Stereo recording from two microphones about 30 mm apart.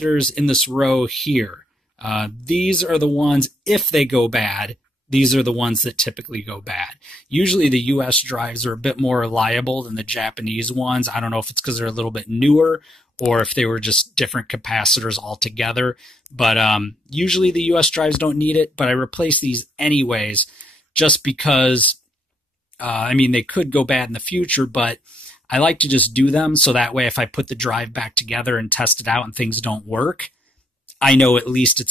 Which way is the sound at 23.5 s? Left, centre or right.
Left.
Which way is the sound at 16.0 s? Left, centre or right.
Centre.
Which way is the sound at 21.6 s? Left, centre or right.
Left.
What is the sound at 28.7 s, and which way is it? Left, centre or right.
Speech, left.